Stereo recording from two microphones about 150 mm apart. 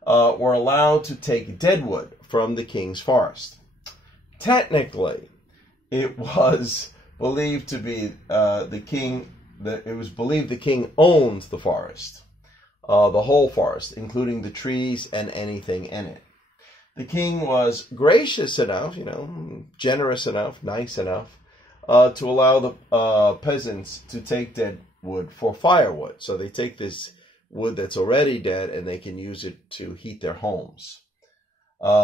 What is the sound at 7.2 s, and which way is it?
Speech, 20° left (ahead or behind).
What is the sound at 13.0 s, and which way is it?
Speech, 30° left (ahead or behind).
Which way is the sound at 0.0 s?
20° left (ahead or behind).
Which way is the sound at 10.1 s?
30° left (ahead or behind).